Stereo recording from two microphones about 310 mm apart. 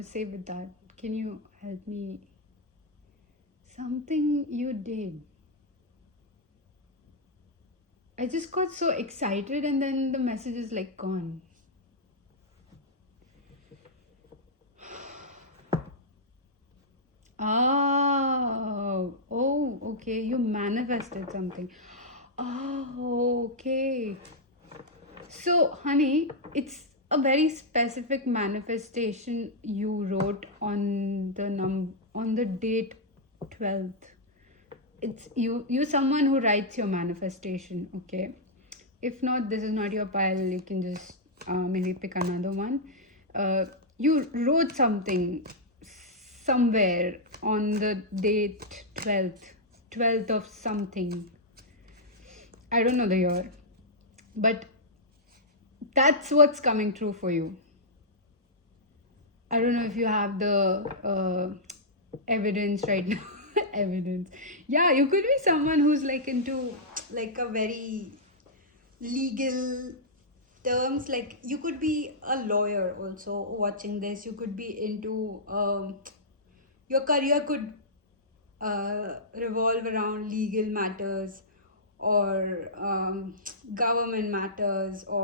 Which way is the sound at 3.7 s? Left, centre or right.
Right.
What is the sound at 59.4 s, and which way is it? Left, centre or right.
A man's voice, right.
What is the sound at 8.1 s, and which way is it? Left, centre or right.
A woman's voice, right.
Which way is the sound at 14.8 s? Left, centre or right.
Right.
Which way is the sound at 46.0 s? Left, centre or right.
Right.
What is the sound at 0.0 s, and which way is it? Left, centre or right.
A woman's voice, right.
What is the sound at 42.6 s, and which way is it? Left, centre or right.
Speech, right.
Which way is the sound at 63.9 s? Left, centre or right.
Right.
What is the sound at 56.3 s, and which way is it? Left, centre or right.
Speech, right.